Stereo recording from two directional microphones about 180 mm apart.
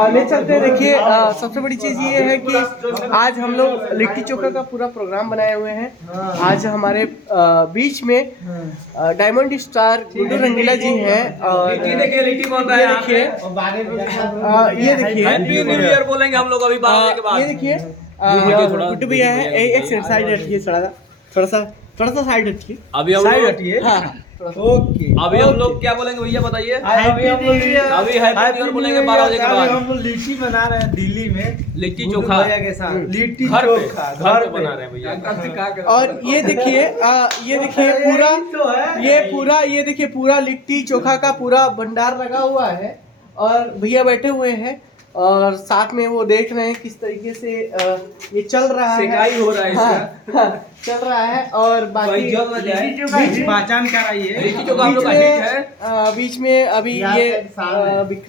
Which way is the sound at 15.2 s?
25° right (ahead or behind).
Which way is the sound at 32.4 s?
15° left (ahead or behind).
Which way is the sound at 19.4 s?
40° left (ahead or behind).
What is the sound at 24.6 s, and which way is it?
A man's voice, 25° left (ahead or behind).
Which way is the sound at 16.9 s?
35° left (ahead or behind).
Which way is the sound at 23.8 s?
35° left (ahead or behind).